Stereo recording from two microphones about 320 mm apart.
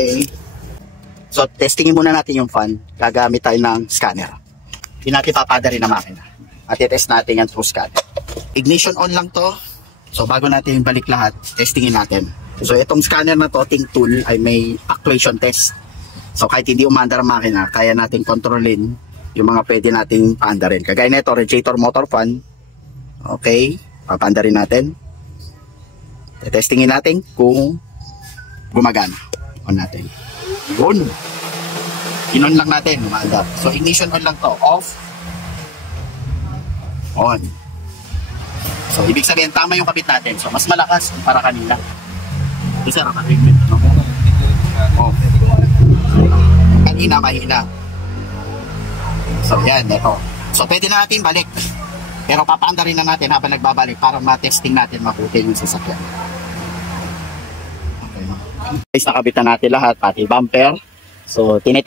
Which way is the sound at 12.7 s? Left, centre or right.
Centre.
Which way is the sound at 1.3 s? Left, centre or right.
Centre.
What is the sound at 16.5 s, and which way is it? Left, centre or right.
Speech, centre.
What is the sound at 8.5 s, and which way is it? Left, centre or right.
Speech, left.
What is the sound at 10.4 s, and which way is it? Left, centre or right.
Speech, left.